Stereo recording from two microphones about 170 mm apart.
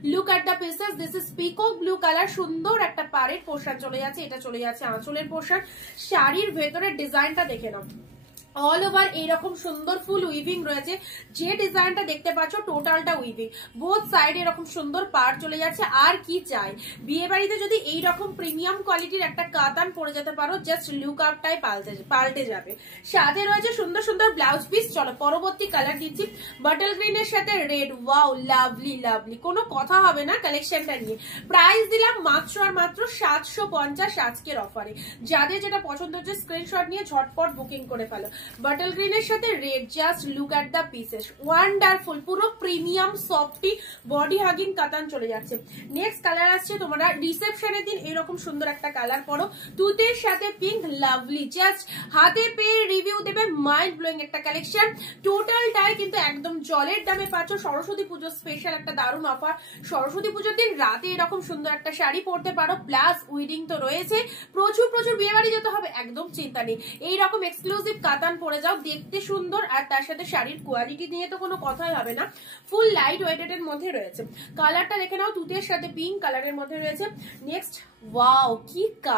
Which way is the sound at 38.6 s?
20° left (ahead or behind).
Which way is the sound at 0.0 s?
20° left (ahead or behind).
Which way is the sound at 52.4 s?
20° left (ahead or behind).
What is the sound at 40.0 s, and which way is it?
A woman's voice, 20° left (ahead or behind).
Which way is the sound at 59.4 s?
25° left (ahead or behind).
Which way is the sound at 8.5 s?
20° left (ahead or behind).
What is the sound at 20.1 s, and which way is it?
A woman's voice, 20° left (ahead or behind).